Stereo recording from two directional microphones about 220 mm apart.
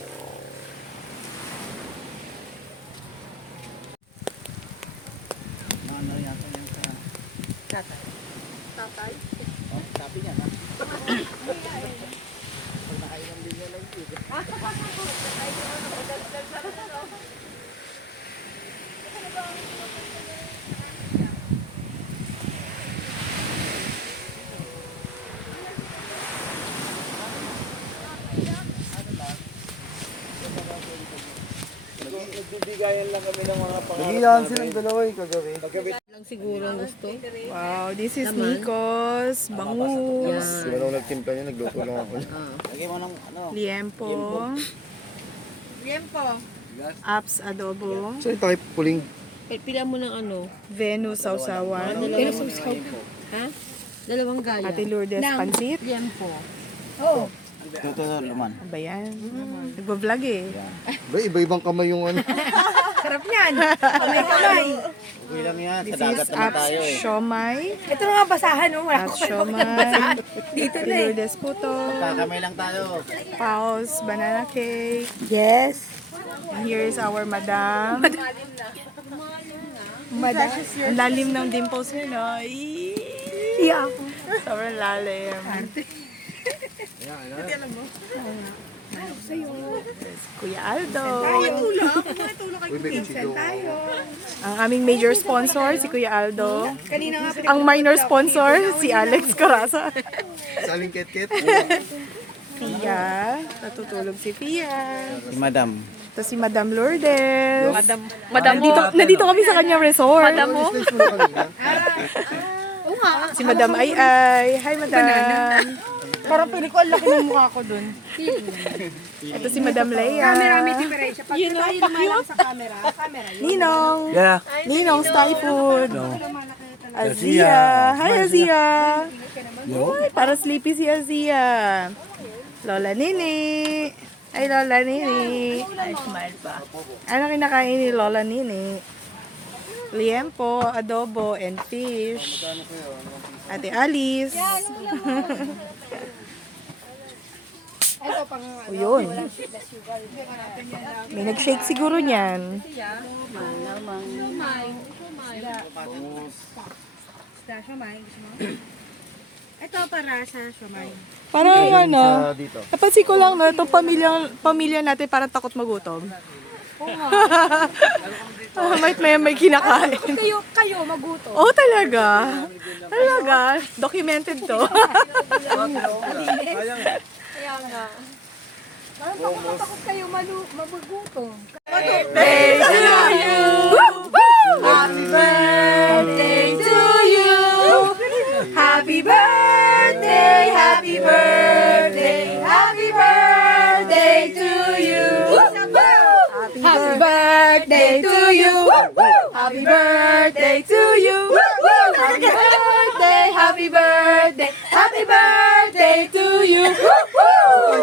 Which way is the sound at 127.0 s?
10° left (ahead or behind).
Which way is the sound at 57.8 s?
40° left (ahead or behind).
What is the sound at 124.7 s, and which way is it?
Speech, 15° left (ahead or behind).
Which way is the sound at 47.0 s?
5° right (ahead or behind).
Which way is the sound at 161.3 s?
30° right (ahead or behind).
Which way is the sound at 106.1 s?
15° right (ahead or behind).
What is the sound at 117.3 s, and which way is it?
Speech, 35° right (ahead or behind).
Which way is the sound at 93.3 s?
40° left (ahead or behind).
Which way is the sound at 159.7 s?
45° left (ahead or behind).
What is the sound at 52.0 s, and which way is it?
Speech, 35° left (ahead or behind).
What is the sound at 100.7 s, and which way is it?
Speech, 50° left (ahead or behind).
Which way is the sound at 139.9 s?
Centre (ahead or behind).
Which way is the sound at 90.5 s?
5° right (ahead or behind).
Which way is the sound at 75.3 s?
15° right (ahead or behind).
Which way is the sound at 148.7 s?
15° right (ahead or behind).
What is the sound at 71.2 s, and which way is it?
Speech, 5° right (ahead or behind).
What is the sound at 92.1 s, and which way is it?
Speech, 30° left (ahead or behind).